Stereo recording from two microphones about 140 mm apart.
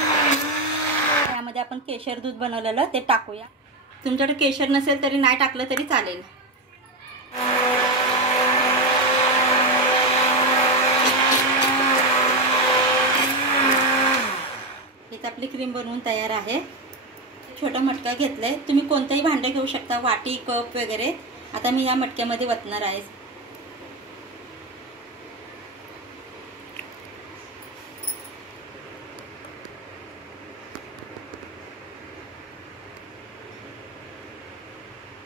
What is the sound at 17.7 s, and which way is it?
Speech, 45° right (ahead or behind).